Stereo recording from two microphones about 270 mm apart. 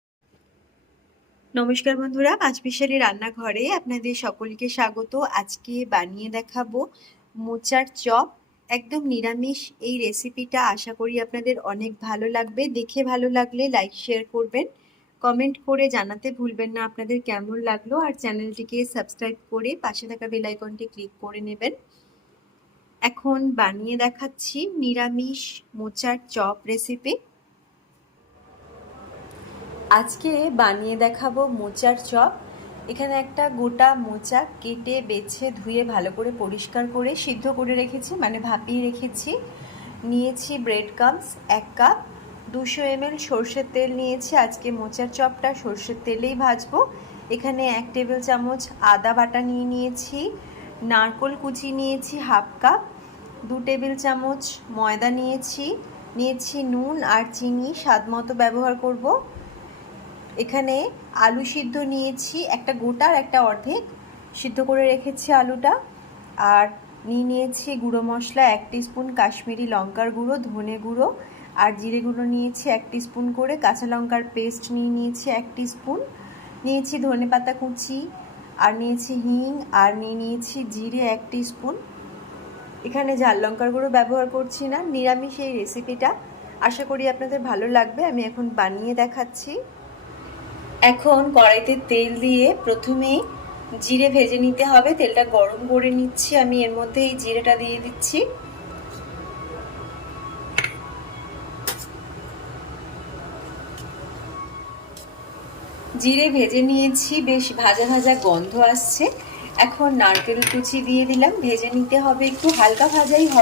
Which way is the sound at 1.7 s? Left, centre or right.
Centre.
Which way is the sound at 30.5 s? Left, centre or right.
Centre.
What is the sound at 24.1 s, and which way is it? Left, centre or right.
A woman's voice, centre.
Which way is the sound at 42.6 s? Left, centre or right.
Centre.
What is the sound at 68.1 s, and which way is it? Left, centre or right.
A woman's voice, centre.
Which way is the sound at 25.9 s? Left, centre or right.
Centre.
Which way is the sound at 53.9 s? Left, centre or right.
Centre.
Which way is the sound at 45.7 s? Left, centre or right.
Centre.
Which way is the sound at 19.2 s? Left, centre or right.
Centre.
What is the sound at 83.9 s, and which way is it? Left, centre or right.
A woman's voice, centre.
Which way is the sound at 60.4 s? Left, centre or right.
Centre.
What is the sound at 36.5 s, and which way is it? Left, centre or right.
A woman's voice, centre.